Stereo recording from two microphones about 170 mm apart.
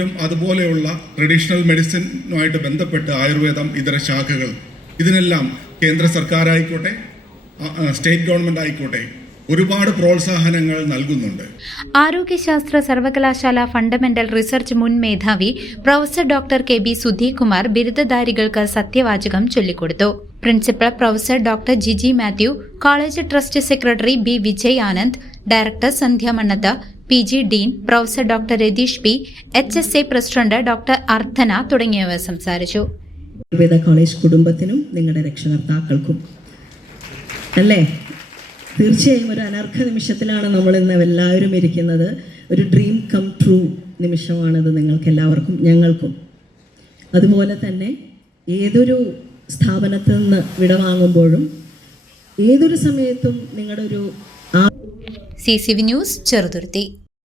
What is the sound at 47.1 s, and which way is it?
A man's voice, 90° right.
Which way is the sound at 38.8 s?
90° right.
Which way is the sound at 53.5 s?
90° right.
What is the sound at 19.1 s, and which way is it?
Speech, centre (ahead or behind).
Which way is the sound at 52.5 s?
55° right (ahead or behind).